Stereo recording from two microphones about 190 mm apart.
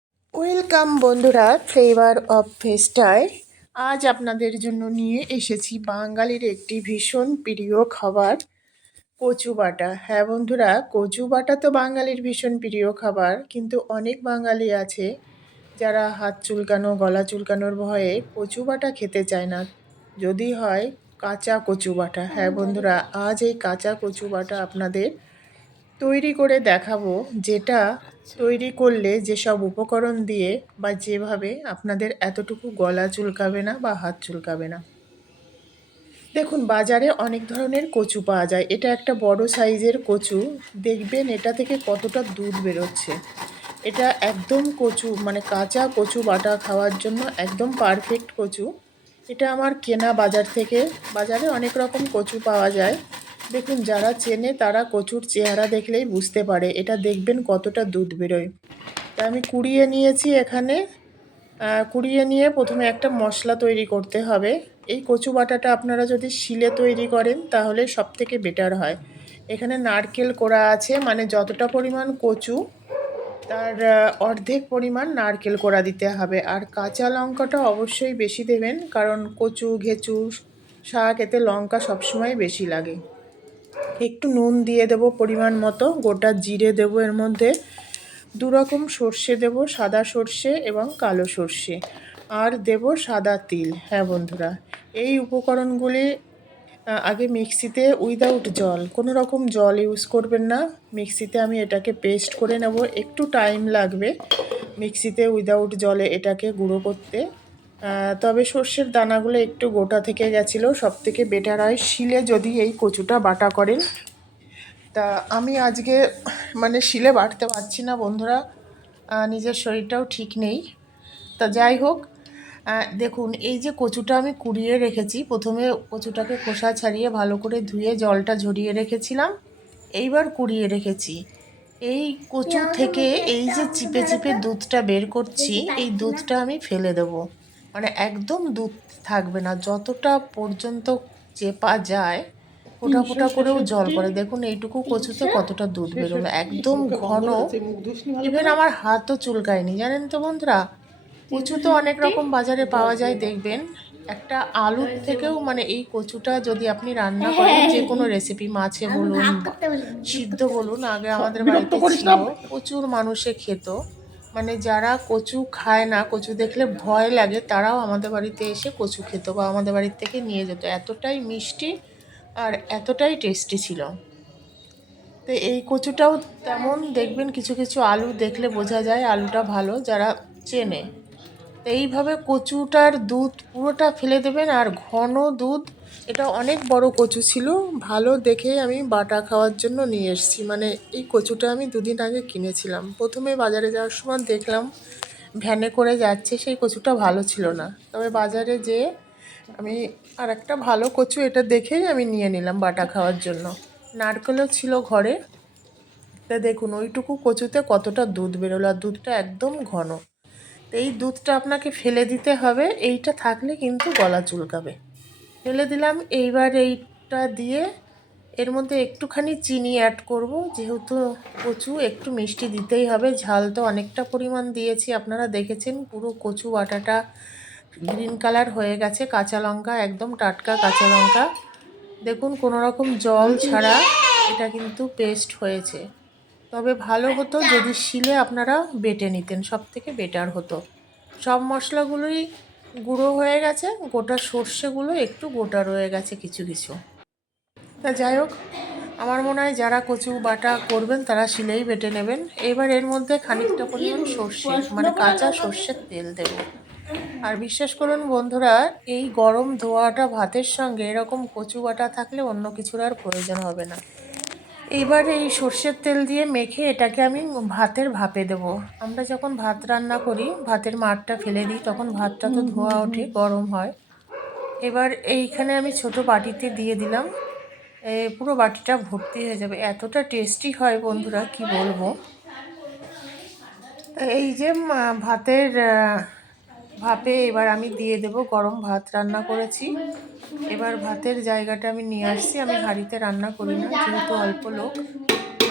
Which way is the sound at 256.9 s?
5° right (ahead or behind).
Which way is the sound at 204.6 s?
5° right (ahead or behind).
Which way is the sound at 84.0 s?
10° left (ahead or behind).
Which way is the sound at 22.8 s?
Centre (ahead or behind).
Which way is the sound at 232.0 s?
Centre (ahead or behind).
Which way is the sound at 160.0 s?
Centre (ahead or behind).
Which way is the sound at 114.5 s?
Centre (ahead or behind).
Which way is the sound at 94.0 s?
10° right (ahead or behind).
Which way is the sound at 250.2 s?
5° right (ahead or behind).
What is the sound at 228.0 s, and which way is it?
A woman's voice, 5° right (ahead or behind).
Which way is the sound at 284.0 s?
15° right (ahead or behind).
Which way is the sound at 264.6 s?
10° right (ahead or behind).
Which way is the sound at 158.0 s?
Centre (ahead or behind).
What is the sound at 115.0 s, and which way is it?
A woman's voice, 15° right (ahead or behind).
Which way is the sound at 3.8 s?
Centre (ahead or behind).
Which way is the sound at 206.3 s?
5° right (ahead or behind).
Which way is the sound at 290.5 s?
10° right (ahead or behind).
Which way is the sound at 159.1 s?
45° left (ahead or behind).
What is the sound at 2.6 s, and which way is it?
A woman's voice, 35° right (ahead or behind).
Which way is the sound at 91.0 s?
Centre (ahead or behind).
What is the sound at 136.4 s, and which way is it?
A woman's voice, centre (ahead or behind).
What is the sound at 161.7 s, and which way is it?
Speech, 20° right (ahead or behind).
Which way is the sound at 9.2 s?
Centre (ahead or behind).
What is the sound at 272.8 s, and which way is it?
Speech, 10° right (ahead or behind).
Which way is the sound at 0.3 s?
10° right (ahead or behind).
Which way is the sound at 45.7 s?
Centre (ahead or behind).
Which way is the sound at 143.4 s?
Centre (ahead or behind).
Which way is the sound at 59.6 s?
5° left (ahead or behind).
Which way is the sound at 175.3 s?
Centre (ahead or behind).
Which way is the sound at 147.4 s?
40° right (ahead or behind).